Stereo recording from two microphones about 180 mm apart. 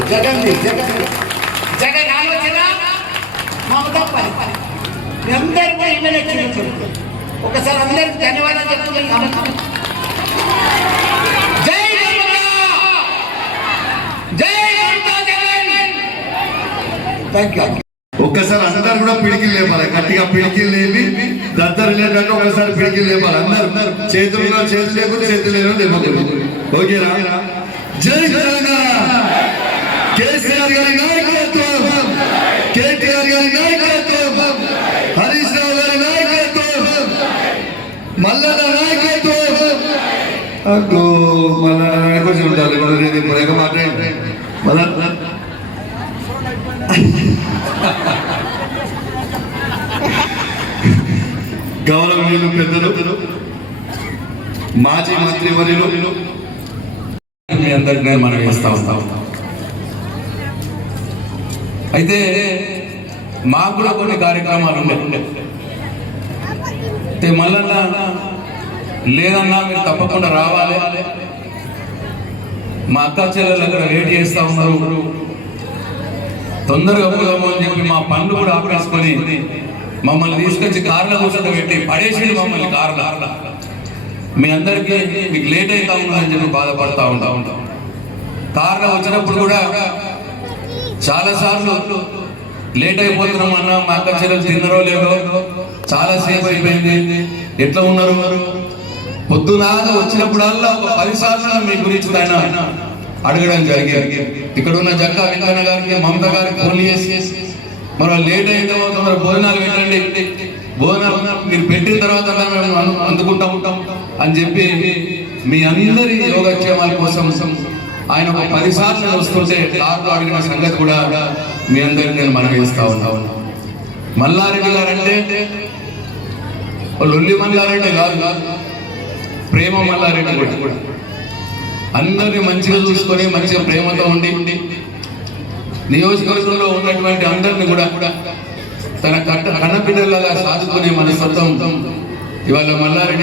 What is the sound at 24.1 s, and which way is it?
A man's voice, 90° right.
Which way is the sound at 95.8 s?
70° right (ahead or behind).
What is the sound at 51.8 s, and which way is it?
A man's voice, 70° right (ahead or behind).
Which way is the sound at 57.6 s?
70° right (ahead or behind).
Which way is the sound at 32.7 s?
90° right.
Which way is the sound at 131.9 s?
90° right.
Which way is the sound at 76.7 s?
70° right (ahead or behind).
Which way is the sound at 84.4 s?
70° right (ahead or behind).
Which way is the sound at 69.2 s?
65° right (ahead or behind).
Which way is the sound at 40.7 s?
90° right.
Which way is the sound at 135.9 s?
80° right.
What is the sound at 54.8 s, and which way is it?
A man's voice, 90° right.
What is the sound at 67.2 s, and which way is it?
A man's voice, 65° right (ahead or behind).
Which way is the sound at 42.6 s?
90° right.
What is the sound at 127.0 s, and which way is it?
A man's voice, 75° right (ahead or behind).